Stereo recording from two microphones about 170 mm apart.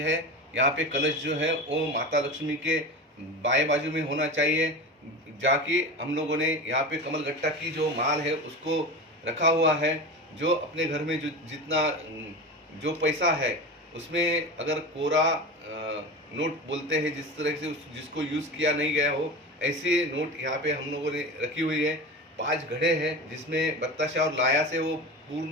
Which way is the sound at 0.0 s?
90° right.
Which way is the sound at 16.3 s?
90° right.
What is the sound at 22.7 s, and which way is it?
A man's voice, 90° right.